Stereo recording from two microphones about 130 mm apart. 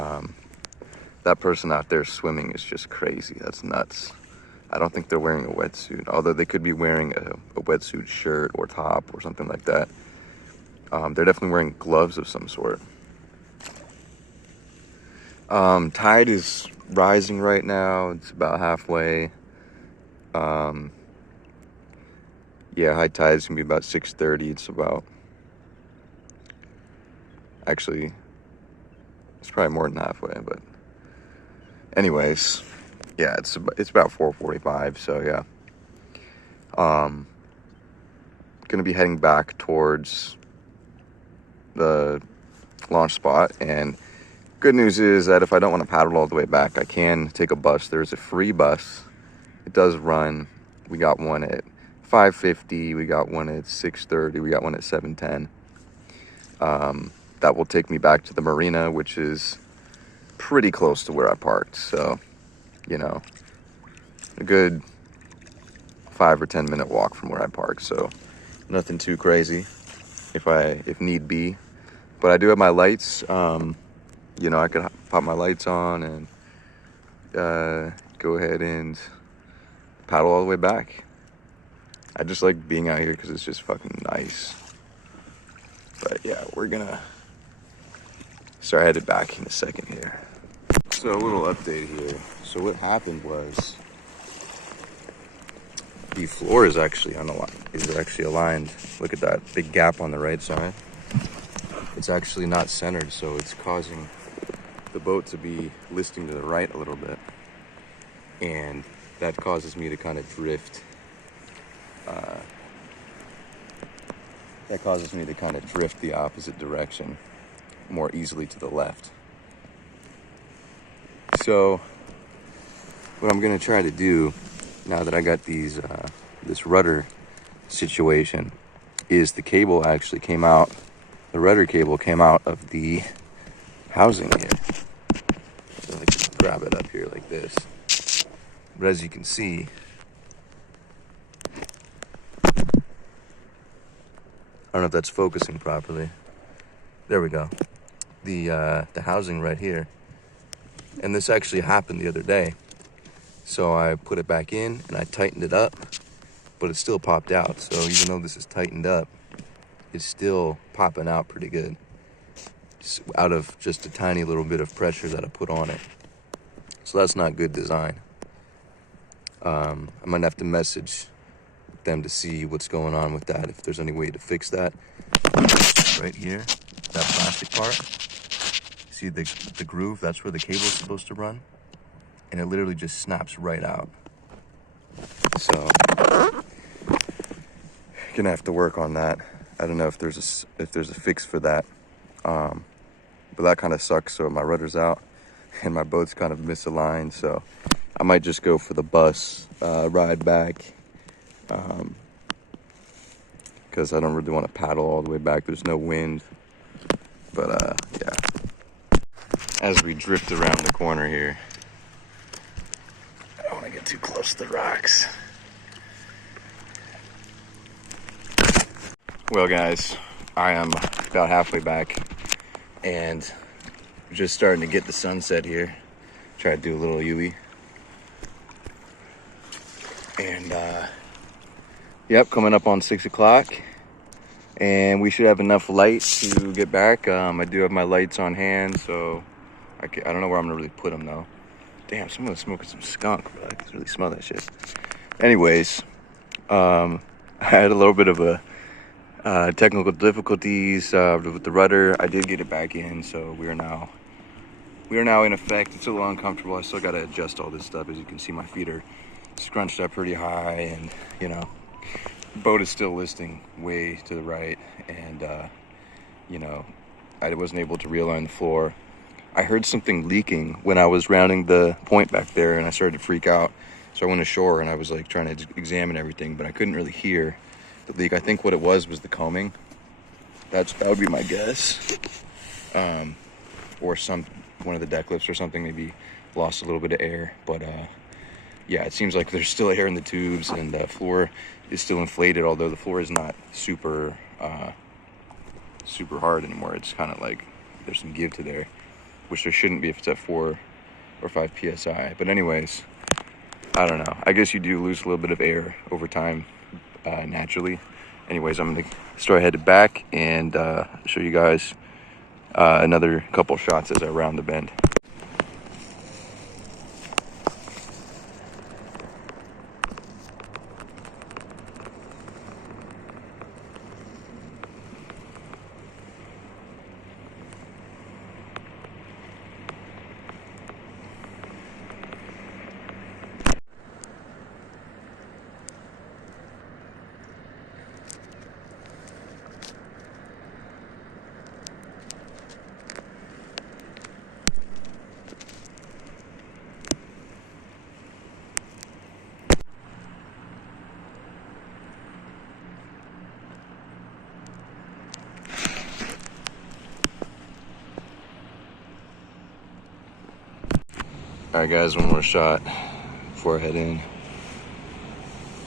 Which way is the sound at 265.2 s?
60° left (ahead or behind).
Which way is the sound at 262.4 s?
60° left (ahead or behind).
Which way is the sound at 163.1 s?
70° left (ahead or behind).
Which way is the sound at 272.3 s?
60° left (ahead or behind).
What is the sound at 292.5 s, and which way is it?
Speech, 30° left (ahead or behind).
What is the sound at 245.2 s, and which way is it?
Speech, 90° left.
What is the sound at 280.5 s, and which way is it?
Speech, 90° left.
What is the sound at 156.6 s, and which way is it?
Speech, 70° left (ahead or behind).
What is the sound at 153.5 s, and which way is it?
Speech, 45° left (ahead or behind).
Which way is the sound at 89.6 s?
55° left (ahead or behind).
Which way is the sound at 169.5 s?
40° left (ahead or behind).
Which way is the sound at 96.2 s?
50° left (ahead or behind).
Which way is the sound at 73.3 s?
50° left (ahead or behind).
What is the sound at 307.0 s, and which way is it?
Speech, 80° left.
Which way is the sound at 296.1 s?
35° left (ahead or behind).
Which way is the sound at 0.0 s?
20° left (ahead or behind).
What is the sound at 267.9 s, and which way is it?
Speech, 50° left (ahead or behind).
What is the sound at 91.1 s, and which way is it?
Speech, 20° left (ahead or behind).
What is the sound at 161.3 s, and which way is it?
Speech, 60° left (ahead or behind).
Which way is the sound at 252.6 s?
70° left (ahead or behind).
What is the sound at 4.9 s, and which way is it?
Speech, 30° left (ahead or behind).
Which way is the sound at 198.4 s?
50° left (ahead or behind).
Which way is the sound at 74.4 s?
20° left (ahead or behind).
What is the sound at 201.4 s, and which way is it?
Speech, 60° left (ahead or behind).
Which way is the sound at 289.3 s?
90° left.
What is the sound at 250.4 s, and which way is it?
Speech, 90° left.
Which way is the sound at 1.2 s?
35° left (ahead or behind).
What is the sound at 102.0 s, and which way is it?
Speech, 35° left (ahead or behind).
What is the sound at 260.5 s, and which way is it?
Speech, 60° left (ahead or behind).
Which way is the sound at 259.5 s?
45° left (ahead or behind).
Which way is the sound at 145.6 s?
50° left (ahead or behind).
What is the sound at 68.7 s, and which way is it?
Speech, 55° left (ahead or behind).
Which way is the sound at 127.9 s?
30° left (ahead or behind).